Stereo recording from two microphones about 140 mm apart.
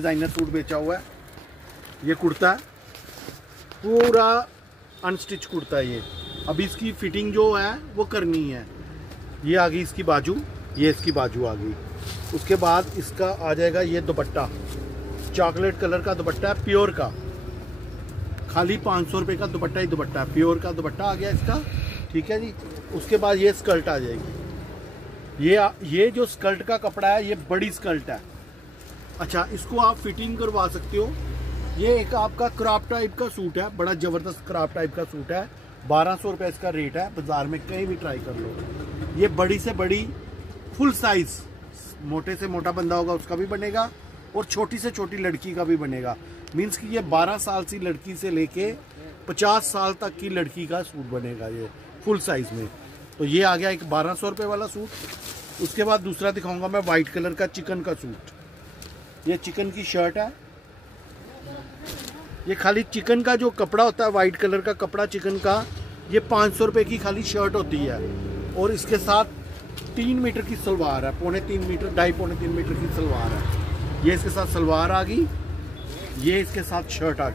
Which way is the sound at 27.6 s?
Centre (ahead or behind).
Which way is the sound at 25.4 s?
5° right (ahead or behind).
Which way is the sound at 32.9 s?
45° right (ahead or behind).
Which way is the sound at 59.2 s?
20° right (ahead or behind).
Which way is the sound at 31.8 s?
35° right (ahead or behind).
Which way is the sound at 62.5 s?
5° right (ahead or behind).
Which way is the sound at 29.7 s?
30° right (ahead or behind).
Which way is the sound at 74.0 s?
5° right (ahead or behind).